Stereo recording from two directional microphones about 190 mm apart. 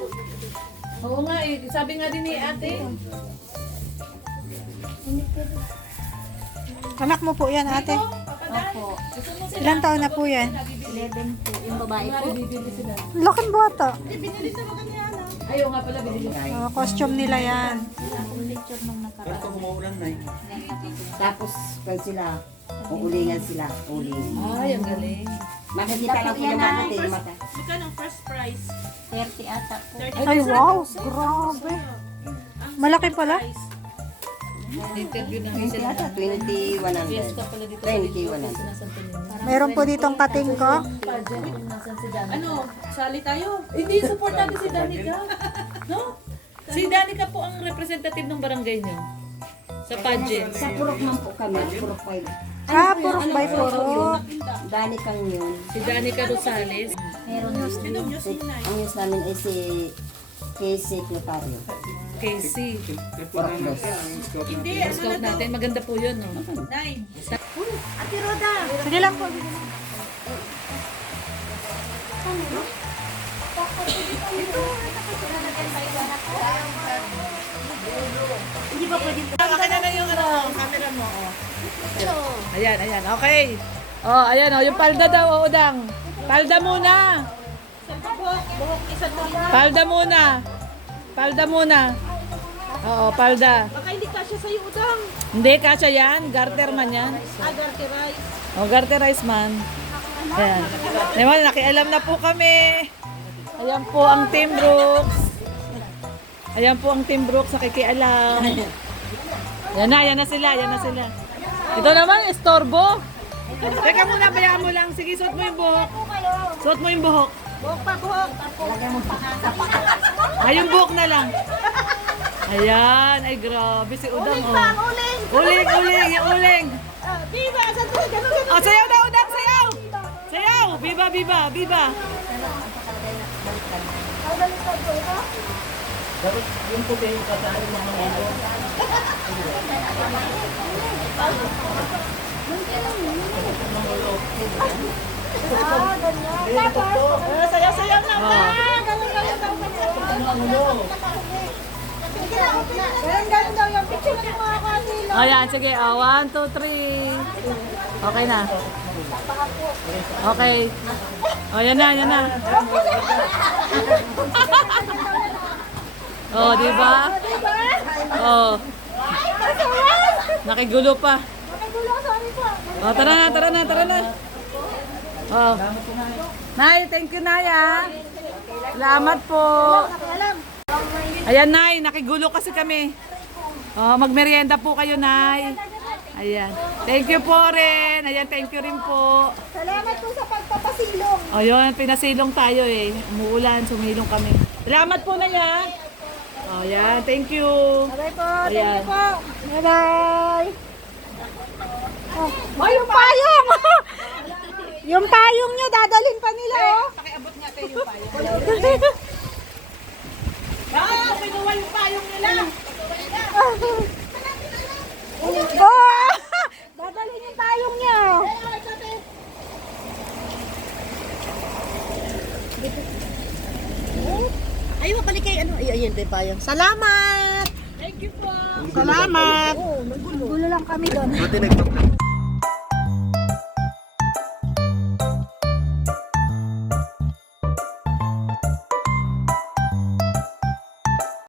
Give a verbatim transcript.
Oo nga eh, sabi nga din ni ate. Anak mo po yan, ate? Opo. Ilang taon na po yan? eleven po, yung babae po. Laking bata. Binili sa mga niya na. Ayaw nga pala, binili. Uh, costume nila yan. Akong lecture nung nakaraan. Ito kumuulan na eh. Tapos, pag sila, uulingan sila. Uulingan. Ay, ang galing. Makikita lang po yung mata. Magkano ang first prize? thirty ata po. Ay, wow! Grabe! Malaki pala? Interview namin sila. twenty-one hundred. twenty-one hundred. Meron po ditong kating ko. Ano? Sali tayo? Hindi, support natin si Danica. No? Si Danica po ang representative ng barangay nyo. Sa pageant. Sa Purok man po kami. Purok five. Ah, Purok by Purok. Danica yun. Si Danica Rosales. Meron news. Ang news namin ay si Casey Clotario. Casey. Hindi, scout natin. Maganda po yun, no? Nine. Ate Roda. Sige lang po. Hindi ba pwede? Okay na na yung camera mo. Ayan, ayan. Okay. Oh, ayan oh. Yung palda daw, o udang. Palda muna. Palda muna. Palda muna. Oo, palda. Baka hindi kasya sa'yo, udang. Hindi, kasya yan. Garter man yan. Ah, garterize. Oh, garterize man. Ayan. Ayan, nakialam na po kami. Ayan po ang Team Brooks. Ayan po ang Team Brooks, nakikialam. Yan na, yan na sila, yan na sila. Ito naman, estorbo. Teka muna, bayaan mo lang. Sige, suot mo yung buhok. Suot mo yung buhok. Buhok pa, buhok. Ay, yung buhok na lang. Ayan, ay grabe si Udang. Uling pa, uling. Uling, uling, yung uling. Biba, saan ko? Oh, sayaw na, Udang, sayaw. Sayaw, biba, biba, biba. Dapat yung puti yung kasali ng mga ito. Ah, ganyan. Tapos, sayaw-sayaw na. Galang-galang daw ka niya. Galang-galang daw yung picture ng mga kanila. Ayan, sige. one, two, three. Okay na. Okay. O, yan na, yan na. Oh, di ba? Oh. Nakigulo pa. Nakigulo, sorry po. Oh, tara na, tara na, tara na. Oh. Nay, thank you, Nay, ah. Salamat po. Ayan, Nay, nakigulo kasi kami. Oh, magmerienda po kayo, Nay. Ayan. Thank you po rin. Ayan, thank you rin po. Salamat po sa pagpapasilong. Oh, yun, pinasilong tayo eh. Umuulan, sumilong kami. Salamat po, Nay, ah. Oh, yan. Thank you. Bye po. Ayan. Thank you po. Bye-bye. Oh, oh, yung payong. Yung payong nyo, dadalhin pa nila, oh. Pakiabot nga tayo yung payong. Ah, pinuha yung payong nila. Oh, dadalhin yung payong nyo. Ay, mapalik kayo, ano? Ay, ayun, tayo payong. Salamat! Thank you po! Salamat! Oo, gulo lang kami doon.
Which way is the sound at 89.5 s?
30° right (ahead or behind).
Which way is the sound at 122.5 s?
40° right (ahead or behind).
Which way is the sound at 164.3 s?
30° right (ahead or behind).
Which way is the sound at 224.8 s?
50° left (ahead or behind).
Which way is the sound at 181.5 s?
30° right (ahead or behind).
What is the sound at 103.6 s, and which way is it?
Speech, 25° right (ahead or behind).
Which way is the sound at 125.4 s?
45° right (ahead or behind).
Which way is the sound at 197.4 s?
45° right (ahead or behind).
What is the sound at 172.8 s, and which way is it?
A woman's voice, 30° right (ahead or behind).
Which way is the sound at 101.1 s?
35° right (ahead or behind).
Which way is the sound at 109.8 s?
30° right (ahead or behind).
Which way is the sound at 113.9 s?
40° right (ahead or behind).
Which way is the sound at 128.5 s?
40° right (ahead or behind).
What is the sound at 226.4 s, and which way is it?
Speech, 10° right (ahead or behind).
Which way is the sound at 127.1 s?
30° left (ahead or behind).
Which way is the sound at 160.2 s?
25° right (ahead or behind).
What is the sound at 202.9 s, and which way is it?
Speech, centre (ahead or behind).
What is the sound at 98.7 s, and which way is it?
Speech, 30° right (ahead or behind).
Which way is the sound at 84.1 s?
20° right (ahead or behind).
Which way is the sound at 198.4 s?
30° right (ahead or behind).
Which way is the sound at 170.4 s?
30° right (ahead or behind).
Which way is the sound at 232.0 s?
Centre (ahead or behind).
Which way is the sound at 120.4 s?
45° right (ahead or behind).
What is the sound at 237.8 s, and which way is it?
Music, 10° right (ahead or behind).